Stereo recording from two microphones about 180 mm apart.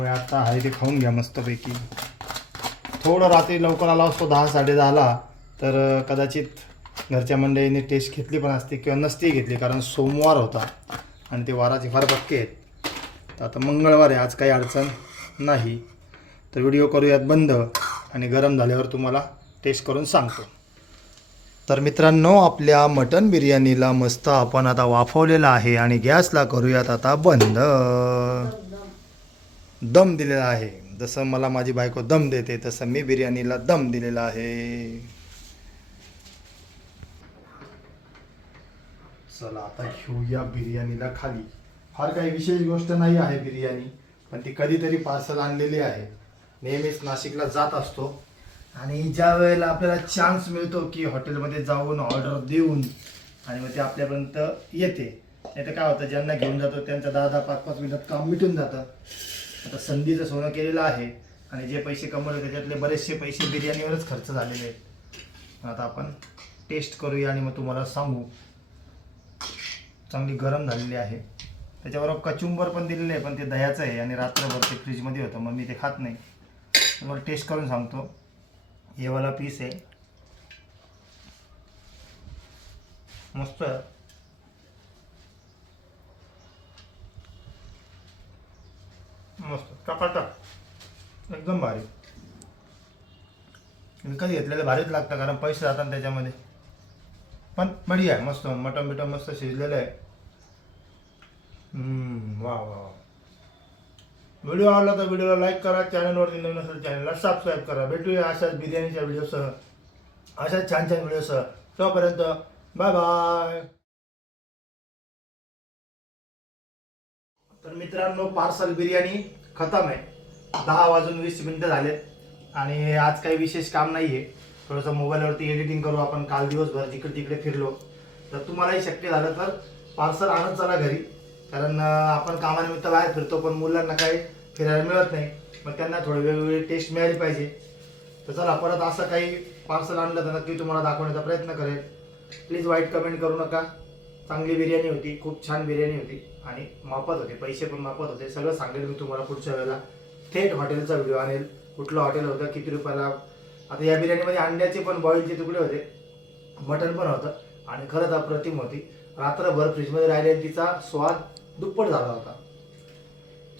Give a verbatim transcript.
आता आहे ते खाऊन घ्या मस्तपैकी. थोडं रात्री लवकर आला असतो दहा साडे दहाला तर कदाचित घरच्या मंडळींनी टेस्ट घेतली पण असती किंवा नसती घेतली, कारण सोमवार होता आणि ते वाराचे फार पक्के आहेत. तर आता मंगळवार आहे, आज काही अडचण नाही. तर व्हिडिओ करूयात बंद आणि गरम झाल्यावर तुम्हाला टेस्ट करून सांगतो. तर मित्रांनो, आपल्या मटन बिर्याणीला मस्त आपण आता वाफवलेला आहे आणि गॅसला करूयात आता बंद. दम दिलेला आहे. जसं मला माझी बायको दम देते तसं मी बिर्याणीला दम दिलेला आहे. चला आता घेऊया बिर्याणीला खाली. फार काही विशेष गोष्ट नाही आहे बिर्याणी, पण ती कधीतरी पार्सल आणलेली आहे. नेहमीच नाशिकला जात असतो आणि ज्या वेळेला आपल्याला चान्स मिळतो की हॉटेलमध्ये जाऊन ऑर्डर देऊन आणि मग ते आपल्यापर्यंत येते. नाही तर काय होतं, ज्यांना घेऊन जातो त्यांचं दहा दहा पाच पाच मिनिटात काम मिटून जातं. आता संधीचं सोनं केलेलं आहे आणि जे पैसे कमवले त्याच्यातले बरेचसे पैसे बिर्याणीवरच खर्च झालेले आहेत. आता आपण टेस्ट करूया आणि मग तुम्हाला सांगू. चांगली गरम झालेली आहे. त्याच्याबरोबर कचुंबर पण दिलेलं आहे, पण ते दह्याचं आहे आणि रात्रभर ते फ्रीजमध्ये होतं, मग मी ते खात नाही. तुम्हाला टेस्ट करून सांगतो. हे वाला पीस आहे मस्त. मस्त टकाटक एकदम भारी. विकत घेतलेलं भारीच लागतं कारण पैसे जातात त्याच्यामध्ये, पण बढिया आहे. मस्त मटण बिटन मस्त शिजलेलं आहे. वा वा. व्हिडिओ आवडला तर व्हिडिओला लाईक करा. चॅनलवरती नवीन असेल चॅनलला सबस्क्राईब करा. भेटूया अशाच बिर्याणीच्या व्हिडिओसह, अशाच छान छान व्हिडिओसह. तोपर्यंत बाय बाय. तर मित्रांनो, पार्सल बिर्याणी खतम आहे. दहा वाजून वीस मिनटं झालेत आणि आज काही विशेष काम नाही आहे. थोडंसं मोबाईलवरती एडिटिंग करू आपण. काल दिवसभर जिकडे तिकडे फिरलो. तर तुम्हालाही शक्य झालं तर पार्सल आणत चला घरी, कारण आपण कामानिमित्त बाहेर फिरतो पण मुलांना काही फिरायला मिळत नाही. मग त्यांना थोडे वेगवेगळी टेस्ट मिळाली पाहिजे. तर चला, परत असं काही पार्सल आणलं तर नक्की तुम्हाला दाखवण्याचा प्रयत्न करेल. प्लीज वाईट कमेंट करू नका. चांगली बिर्याणी होती, खूप छान बिर्याणी होती आणि मापत होते, पैसे पण मापत होते. सगळं सांगेल मी तुम्हाला पुढच्या वेळेला. थेट हॉटेलचा व्हिडिओ आणेल. कुठलं हॉटेल होतं, किती रुपयाला. आता या बिर्याणीमध्ये अंड्याचे पण बॉईलचे तुकडे होते, मटण पण होतं आणि खरंच अप्रतिम होती. रात्रभर फ्रीजमध्ये राहिल्याने तिचा स्वाद दुप्पट झाला होता.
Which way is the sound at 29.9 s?
5° left (ahead or behind).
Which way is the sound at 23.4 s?
Centre (ahead or behind).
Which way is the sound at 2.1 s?
15° left (ahead or behind).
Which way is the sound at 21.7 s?
5° left (ahead or behind).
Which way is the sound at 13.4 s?
60° left (ahead or behind).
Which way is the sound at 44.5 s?
15° right (ahead or behind).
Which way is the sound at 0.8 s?
60° left (ahead or behind).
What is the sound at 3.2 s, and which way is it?
Speech, 45° left (ahead or behind).